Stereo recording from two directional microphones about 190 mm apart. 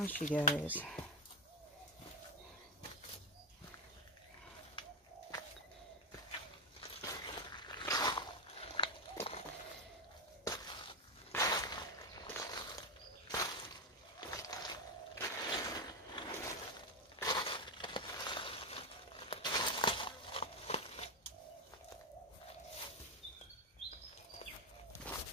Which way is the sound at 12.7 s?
20° left (ahead or behind).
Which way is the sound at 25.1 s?
10° left (ahead or behind).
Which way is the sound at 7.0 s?
20° left (ahead or behind).